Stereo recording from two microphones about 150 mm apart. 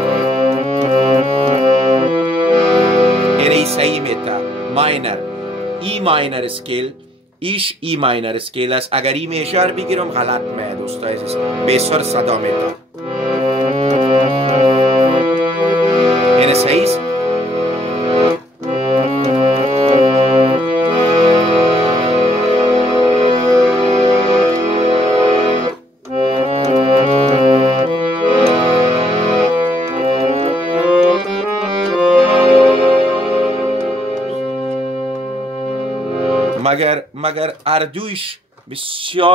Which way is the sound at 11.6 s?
45° right (ahead or behind).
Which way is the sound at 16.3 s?
45° right (ahead or behind).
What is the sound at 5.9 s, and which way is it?
Speech, 40° right (ahead or behind).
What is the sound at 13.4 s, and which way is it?
Music, 40° right (ahead or behind).